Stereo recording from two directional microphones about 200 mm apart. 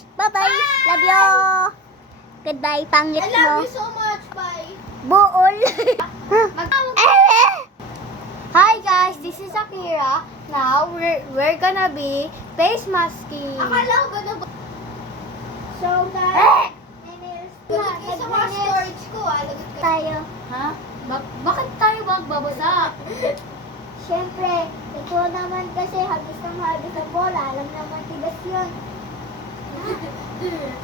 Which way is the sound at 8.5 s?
5° right (ahead or behind).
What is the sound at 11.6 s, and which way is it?
A child's voice, 10° right (ahead or behind).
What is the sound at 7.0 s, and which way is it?
Babbling, 40° right (ahead or behind).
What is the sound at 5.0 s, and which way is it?
A woman's voice, 10° right (ahead or behind).